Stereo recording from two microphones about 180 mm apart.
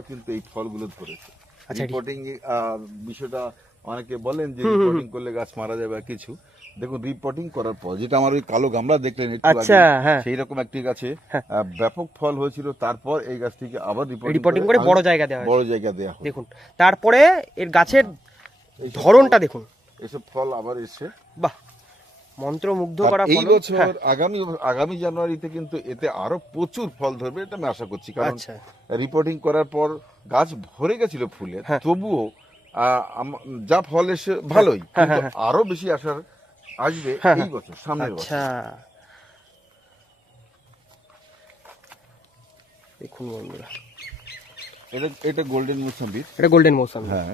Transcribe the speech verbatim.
কিন্তু এই ফলগুলো ধরেছে। রিপোর্টিং বিষয়টা অনেকে বলেন যে রিপোর্টিং করলে গাছ মারা যাবে কিছু, দেখুন রিপোর্টিং করার পর যেটা আমার ওই কালো গামলা দেখলেন সেই রকম একটি গাছে ব্যাপক ফল হয়েছিল, তারপর এই গাছটিকে আবার রিপোর্টিং করে বড় জায়গা দেওয়া বড় জায়গা দেওয়া দেখুন, তারপরে এর গাছের ধরনটা দেখুন, এসব ফল আবার এসে বাহ মন্ত্রমুগ্ধ করা। এই বছর আগামী আগামী জানুয়ারিতে কিন্তু এতে আরো প্রচুর ফল ধরবে এটা আমি আশা করছি, কারণ রিপোর্টিং করার পর গাছ ভরে গেছিল ফুলে, তবুও যা ফল এসে ভালোই, আরো বেশি আসার আসবে এই বছর সামনের বছর। দেখুন বন্ধুরা, এটা এটা গোল্ডেন মৌসুমী, এটা গোল্ডেন মৌসুমী। হ্যাঁ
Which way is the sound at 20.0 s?
20° right (ahead or behind).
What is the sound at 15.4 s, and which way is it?
Speech, 40° right (ahead or behind).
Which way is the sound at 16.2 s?
Centre (ahead or behind).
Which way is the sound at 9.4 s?
15° right (ahead or behind).